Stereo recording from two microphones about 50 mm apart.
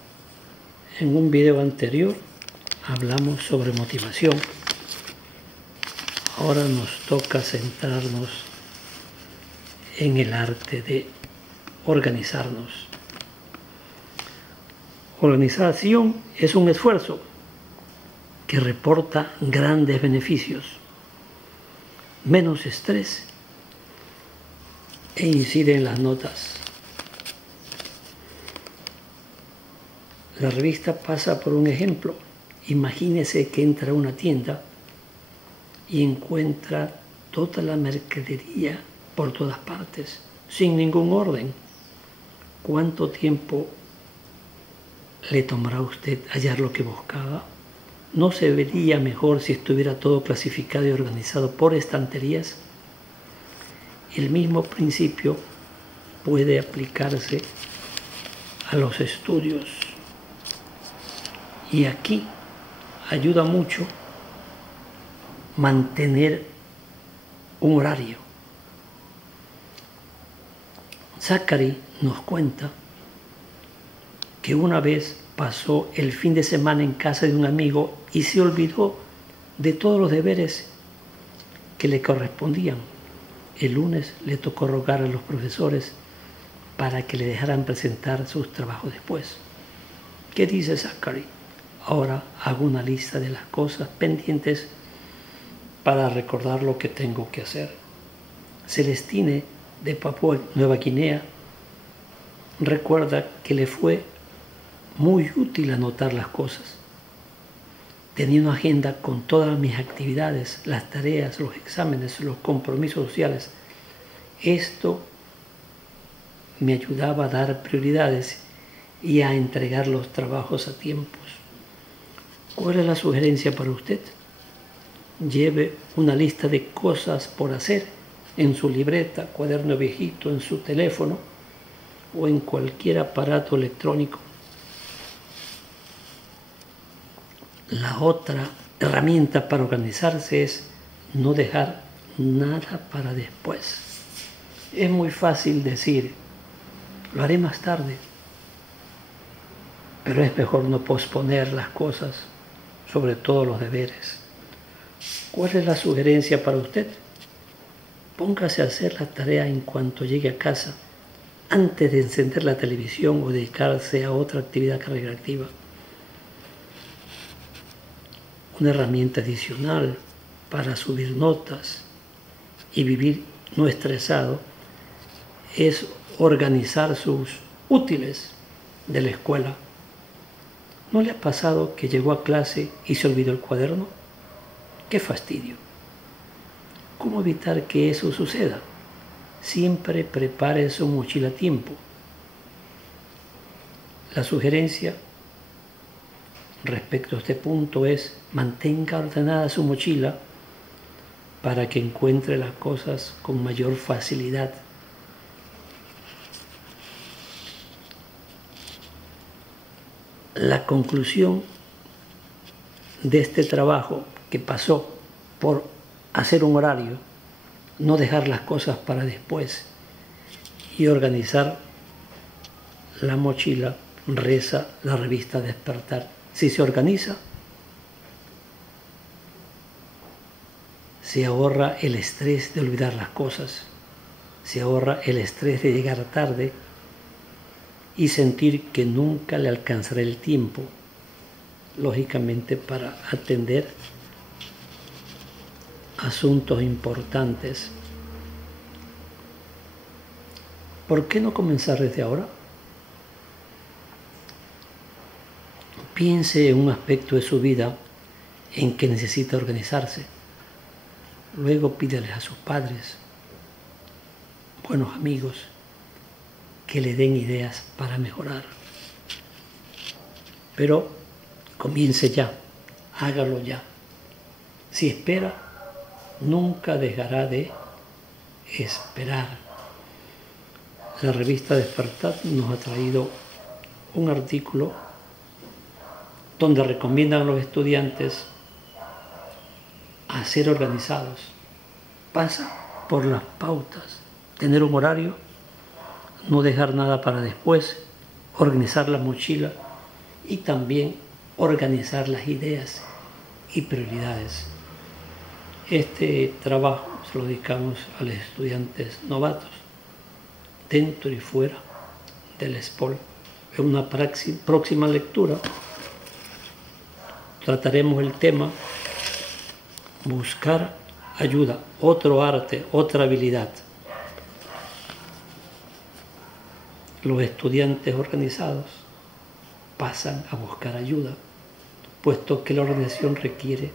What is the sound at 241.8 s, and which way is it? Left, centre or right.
Speech, centre.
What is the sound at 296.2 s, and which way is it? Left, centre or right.
Speech, right.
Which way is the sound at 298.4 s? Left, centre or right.
Right.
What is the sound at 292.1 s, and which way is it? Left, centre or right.
Speech, right.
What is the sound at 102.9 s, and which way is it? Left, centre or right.
Speech, centre.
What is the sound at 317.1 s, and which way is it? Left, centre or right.
A man's voice, centre.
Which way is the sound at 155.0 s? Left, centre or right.
Centre.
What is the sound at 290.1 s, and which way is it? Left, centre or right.
Speech, centre.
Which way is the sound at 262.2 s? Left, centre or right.
Centre.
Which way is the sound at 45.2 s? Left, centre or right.
Centre.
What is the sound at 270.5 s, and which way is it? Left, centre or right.
Speech, centre.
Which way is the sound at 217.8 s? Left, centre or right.
Centre.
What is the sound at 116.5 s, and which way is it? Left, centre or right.
Speech, centre.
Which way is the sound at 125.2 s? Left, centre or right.
Centre.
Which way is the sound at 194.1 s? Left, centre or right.
Centre.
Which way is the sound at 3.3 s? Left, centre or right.
Centre.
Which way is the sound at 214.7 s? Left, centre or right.
Right.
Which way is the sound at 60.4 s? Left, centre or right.
Left.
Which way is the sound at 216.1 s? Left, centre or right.
Right.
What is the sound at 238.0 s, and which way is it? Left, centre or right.
Speech, centre.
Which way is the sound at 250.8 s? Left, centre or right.
Centre.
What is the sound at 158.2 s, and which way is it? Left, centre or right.
Speech, centre.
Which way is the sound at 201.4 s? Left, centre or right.
Centre.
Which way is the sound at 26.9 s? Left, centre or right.
Left.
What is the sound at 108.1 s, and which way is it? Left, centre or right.
Speech, centre.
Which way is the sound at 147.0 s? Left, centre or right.
Right.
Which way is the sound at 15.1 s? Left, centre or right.
Centre.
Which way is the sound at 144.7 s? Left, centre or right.
Centre.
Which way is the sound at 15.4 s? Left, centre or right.
Right.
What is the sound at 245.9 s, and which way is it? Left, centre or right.
Speech, centre.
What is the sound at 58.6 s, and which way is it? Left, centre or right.
Speech, centre.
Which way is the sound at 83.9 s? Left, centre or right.
Centre.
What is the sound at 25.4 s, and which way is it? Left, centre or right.
Speech, centre.